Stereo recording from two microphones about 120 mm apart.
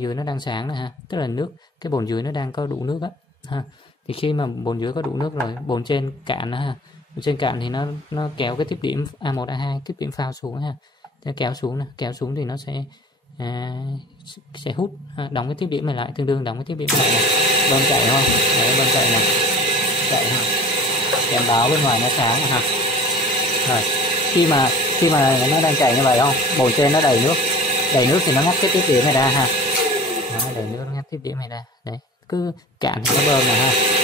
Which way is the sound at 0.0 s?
35° left (ahead or behind).